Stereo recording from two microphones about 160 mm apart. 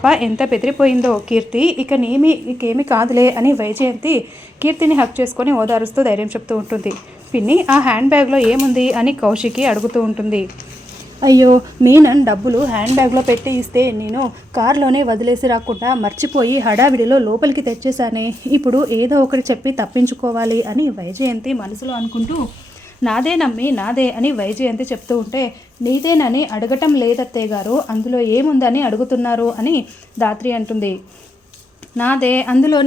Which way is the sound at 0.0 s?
5° right (ahead or behind).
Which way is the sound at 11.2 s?
25° right (ahead or behind).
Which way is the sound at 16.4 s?
20° right (ahead or behind).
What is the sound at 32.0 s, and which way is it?
Speech, 10° left (ahead or behind).